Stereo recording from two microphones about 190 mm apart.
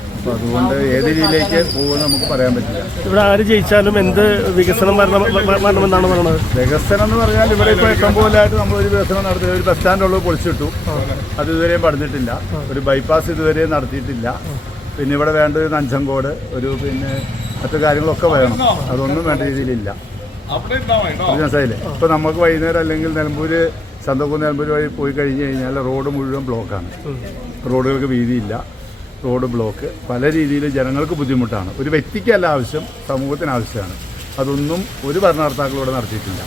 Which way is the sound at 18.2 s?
20° left (ahead or behind).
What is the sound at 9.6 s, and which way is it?
Speech, 10° left (ahead or behind).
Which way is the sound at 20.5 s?
70° left (ahead or behind).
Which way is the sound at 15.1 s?
10° left (ahead or behind).